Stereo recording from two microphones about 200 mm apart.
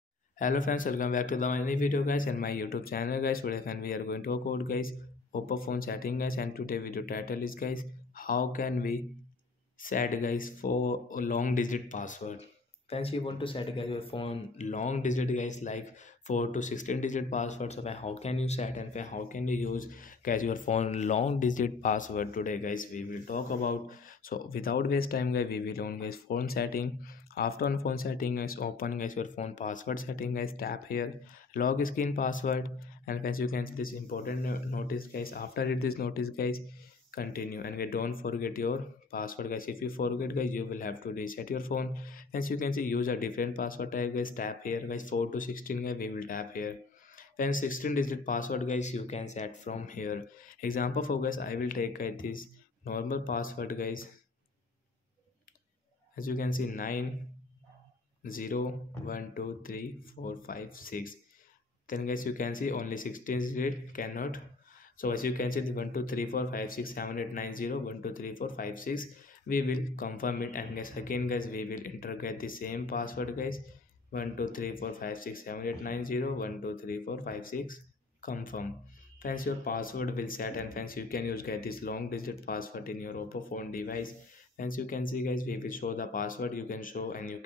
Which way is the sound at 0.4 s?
40° left (ahead or behind).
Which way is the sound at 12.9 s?
30° left (ahead or behind).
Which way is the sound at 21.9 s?
40° left (ahead or behind).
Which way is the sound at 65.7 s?
45° left (ahead or behind).